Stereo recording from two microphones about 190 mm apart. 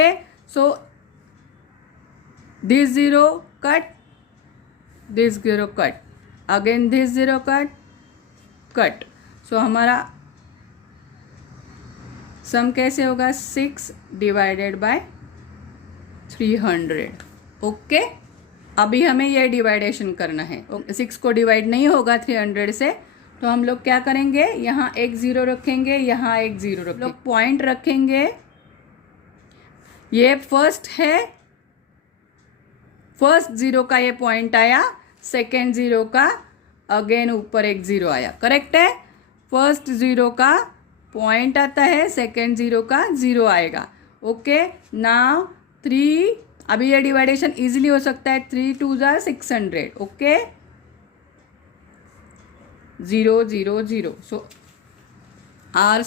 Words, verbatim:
So this zero cut, this zero cut, again this zero cut, cut. So हमारा सम कैसे होगा? Six divided by three hundred. Okay, अभी हमें ये डिवाइडेशन करना है. सिक्स को डिवाइड नहीं होगा थ्री हंड्रेड से, तो हम लोग क्या करेंगे? यहाँ एक ज़ीरो रखेंगे, यहाँ एक ज़ीरो रखेंगे, लोग पॉइंट रखेंगे. ये फर्स्ट है, फर्स्ट ज़ीरो का ये पॉइंट आया, सेकेंड ज़ीरो का अगेन ऊपर एक ज़ीरो आया. करेक्ट है? फर्स्ट ज़ीरो का पॉइंट आता है, सेकेंड ज़ीरो का ज़ीरो आएगा. ओके, नाउ थ्री, अभी ये डिवाइडेशन इजीली हो सकता है. थ्री टू ज़ा six hundred. Okay, zero zero zero. So are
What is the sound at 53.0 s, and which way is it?
Speech, 55° left (ahead or behind).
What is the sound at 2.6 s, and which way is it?
A woman's voice, 65° left (ahead or behind).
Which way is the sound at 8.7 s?
65° left (ahead or behind).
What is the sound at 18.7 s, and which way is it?
A woman's voice, 60° left (ahead or behind).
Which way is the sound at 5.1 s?
65° left (ahead or behind).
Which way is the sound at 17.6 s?
45° left (ahead or behind).